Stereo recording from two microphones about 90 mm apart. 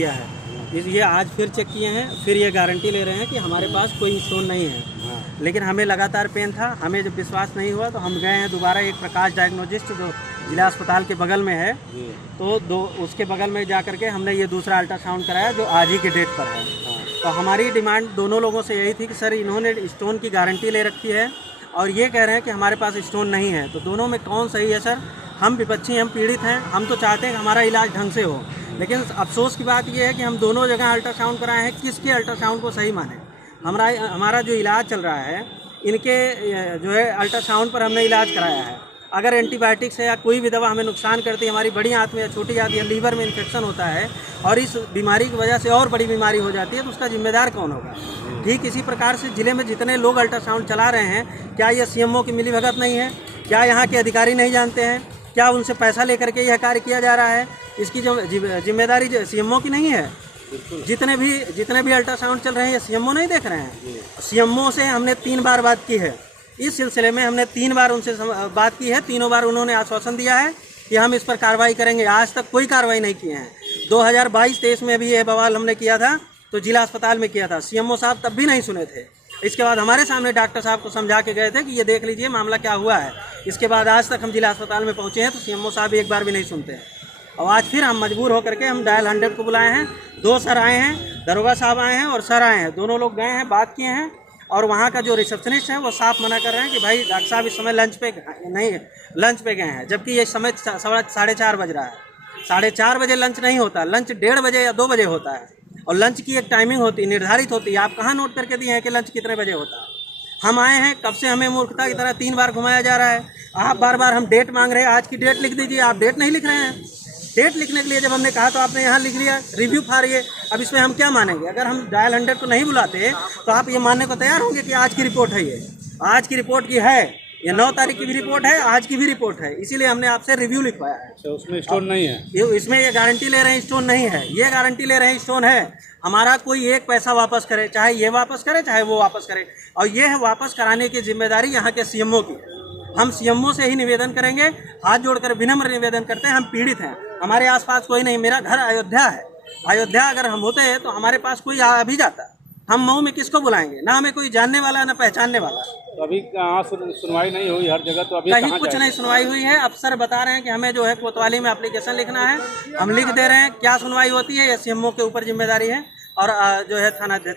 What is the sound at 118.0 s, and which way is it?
A man's voice, 25° left (ahead or behind).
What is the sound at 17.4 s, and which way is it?
Speech, 20° left (ahead or behind).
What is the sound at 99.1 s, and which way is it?
A man's voice, 30° left (ahead or behind).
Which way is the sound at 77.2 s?
30° left (ahead or behind).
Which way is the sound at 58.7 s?
25° left (ahead or behind).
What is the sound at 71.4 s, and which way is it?
Speech, 25° left (ahead or behind).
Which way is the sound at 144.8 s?
30° left (ahead or behind).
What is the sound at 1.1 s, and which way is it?
Speech, 90° left.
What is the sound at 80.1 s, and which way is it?
Speech, 40° left (ahead or behind).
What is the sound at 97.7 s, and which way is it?
A man's voice, 25° left (ahead or behind).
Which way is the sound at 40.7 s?
25° left (ahead or behind).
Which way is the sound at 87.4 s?
25° left (ahead or behind).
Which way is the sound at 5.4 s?
25° left (ahead or behind).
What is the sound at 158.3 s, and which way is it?
A man's voice, 35° left (ahead or behind).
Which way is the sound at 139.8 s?
20° left (ahead or behind).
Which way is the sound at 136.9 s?
30° left (ahead or behind).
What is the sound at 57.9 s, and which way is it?
Speech, 45° left (ahead or behind).